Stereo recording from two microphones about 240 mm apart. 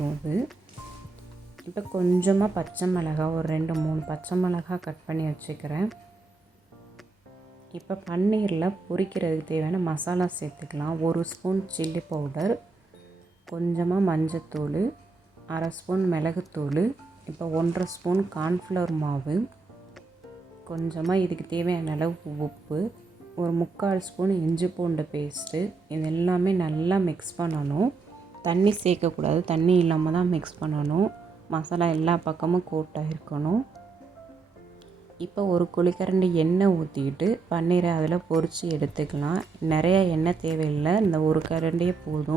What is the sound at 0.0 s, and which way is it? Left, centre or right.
Music, centre.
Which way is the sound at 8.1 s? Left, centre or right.
Centre.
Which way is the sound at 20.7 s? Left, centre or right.
Centre.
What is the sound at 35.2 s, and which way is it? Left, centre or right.
Speech, centre.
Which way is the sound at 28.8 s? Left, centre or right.
Right.